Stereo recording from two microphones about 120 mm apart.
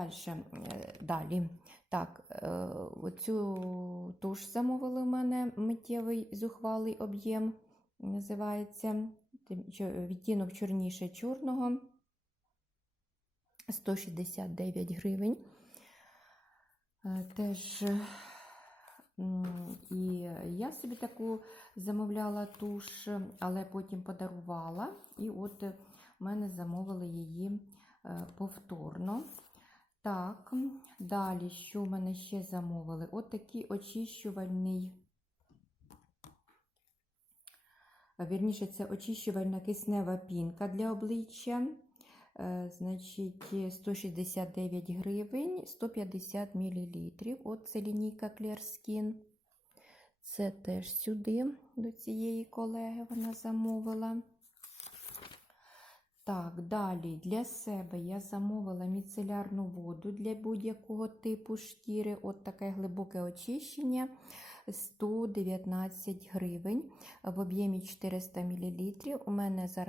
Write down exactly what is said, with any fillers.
Далі, далі. Так, оцю туш замовили в мене, миттєвий зухвалий об'єм, називається, відтінок чорніше чорного, сто шістдесят дев'ять гривень. Теж і я собі таку замовляла туш, але потім подарувала, і от в мене замовили її повторно. Так, далі, що в мене ще замовили? От такий очищувальний, вірніше, це очищувальна киснева пінка для обличчя. Значить, сто шістдесят дев'ять гривень, сто п'ятдесят мілілітрів. От це лінійка Clear Skin. Це теж сюди, до цієї колеги вона замовила. Так, далі для себе я замовила міцелярну воду для будь-якого типу шкіри. От таке глибоке очищення, сто дев'ятнадцять гривень в об'ємі чотириста мілілітрів. У мене зараз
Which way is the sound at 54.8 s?
55° left (ahead or behind).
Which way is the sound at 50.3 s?
10° right (ahead or behind).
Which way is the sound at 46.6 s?
10° right (ahead or behind).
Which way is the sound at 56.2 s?
5° left (ahead or behind).